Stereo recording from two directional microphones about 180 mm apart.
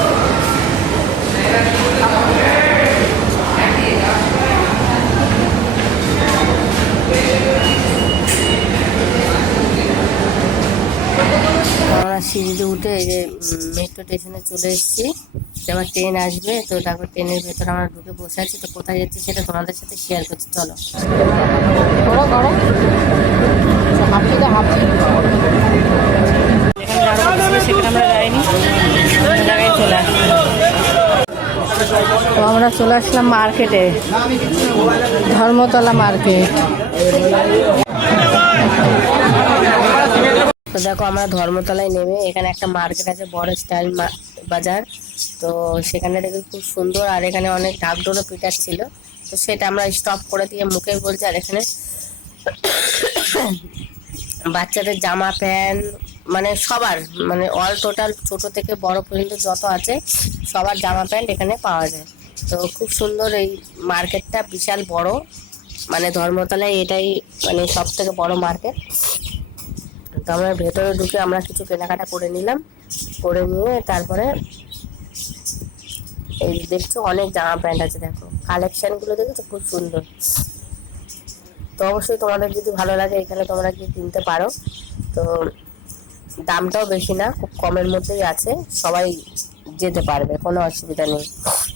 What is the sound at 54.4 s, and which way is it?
Speech, 10° left (ahead or behind).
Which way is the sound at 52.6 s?
10° left (ahead or behind).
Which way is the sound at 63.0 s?
15° left (ahead or behind).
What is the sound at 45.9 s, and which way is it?
Speech, 20° left (ahead or behind).